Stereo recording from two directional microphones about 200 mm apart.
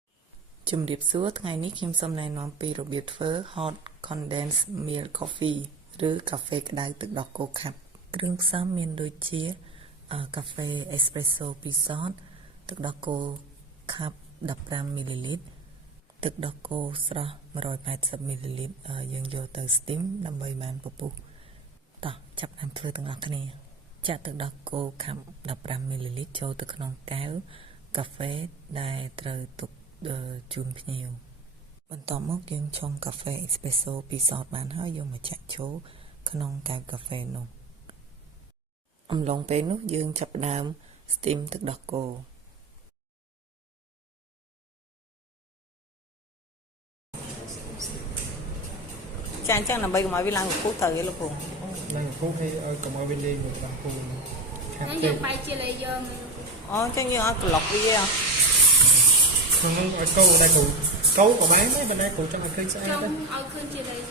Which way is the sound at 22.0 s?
25° right (ahead or behind).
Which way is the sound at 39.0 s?
30° right (ahead or behind).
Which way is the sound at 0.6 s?
25° right (ahead or behind).